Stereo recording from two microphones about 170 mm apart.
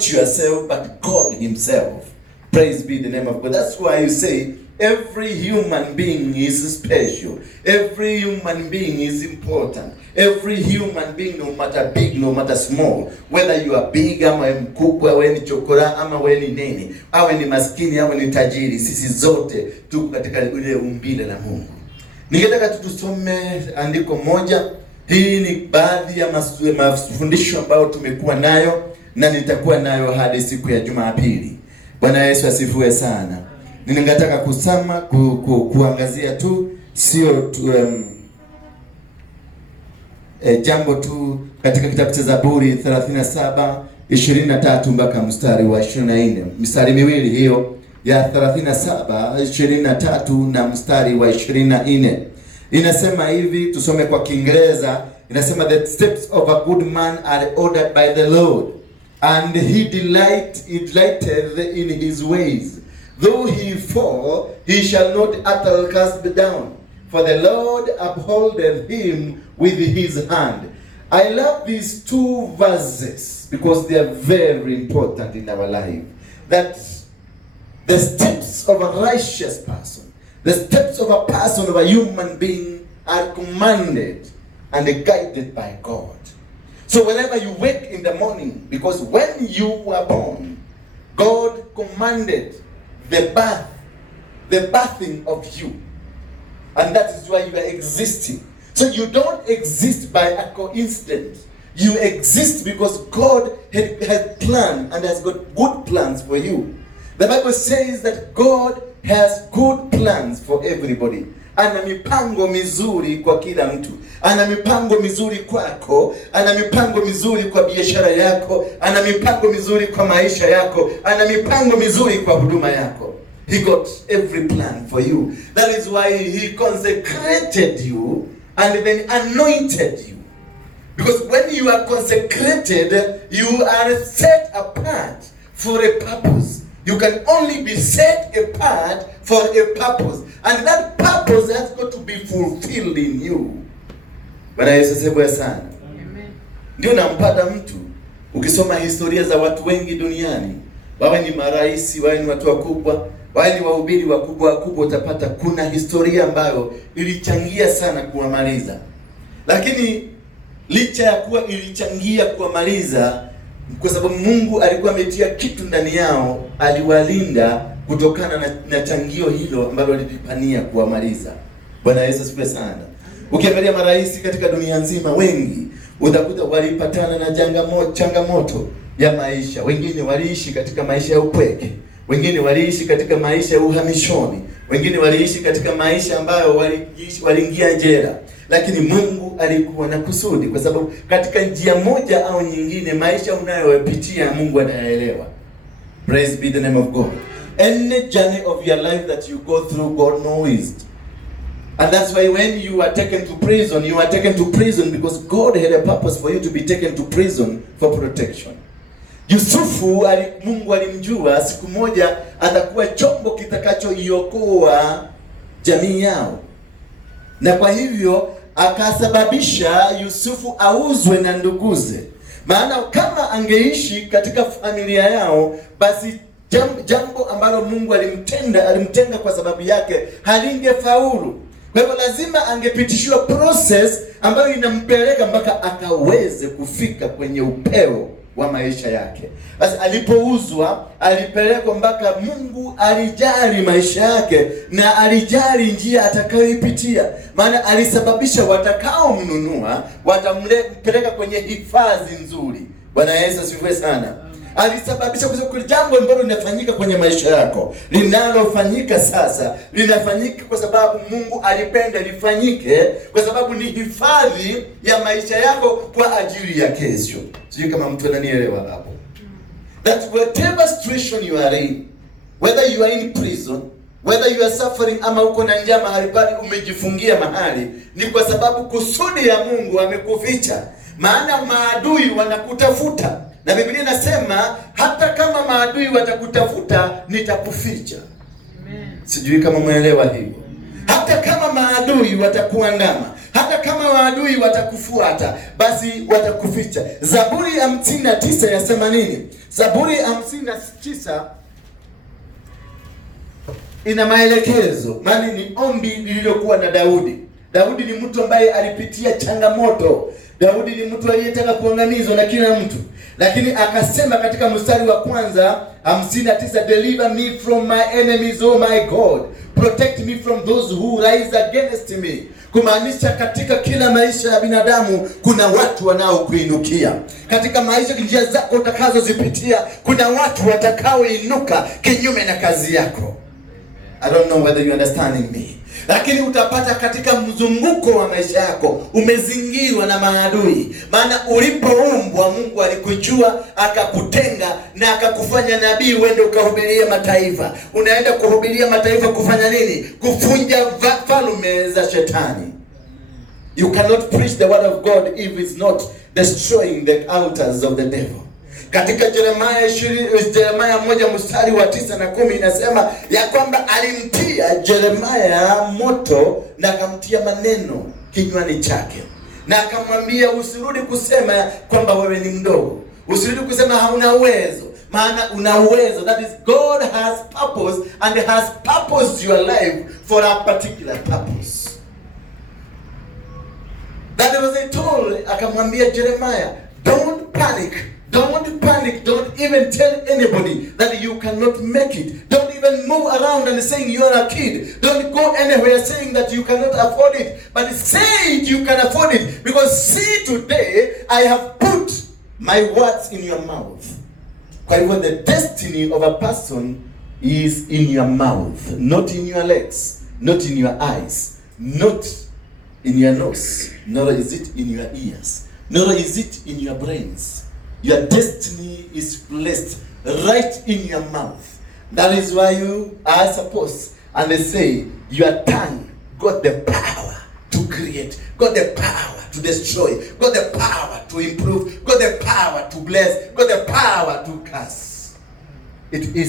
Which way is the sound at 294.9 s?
70° right (ahead or behind).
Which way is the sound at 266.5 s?
70° right (ahead or behind).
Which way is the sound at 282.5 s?
45° right (ahead or behind).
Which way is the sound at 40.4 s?
65° right (ahead or behind).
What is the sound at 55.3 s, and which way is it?
A man's voice, 65° right (ahead or behind).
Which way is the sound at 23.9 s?
70° right (ahead or behind).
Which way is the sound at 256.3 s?
45° right (ahead or behind).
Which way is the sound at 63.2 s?
65° right (ahead or behind).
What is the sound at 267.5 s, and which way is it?
A man's voice, 60° right (ahead or behind).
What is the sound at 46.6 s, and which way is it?
A man's voice, 70° right (ahead or behind).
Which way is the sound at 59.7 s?
70° right (ahead or behind).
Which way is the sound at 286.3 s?
70° right (ahead or behind).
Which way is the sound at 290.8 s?
50° right (ahead or behind).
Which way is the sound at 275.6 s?
30° right (ahead or behind).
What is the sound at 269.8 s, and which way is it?
A man's voice, 40° right (ahead or behind).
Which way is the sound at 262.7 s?
55° right (ahead or behind).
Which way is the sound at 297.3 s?
65° right (ahead or behind).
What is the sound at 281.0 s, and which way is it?
Speech, 60° right (ahead or behind).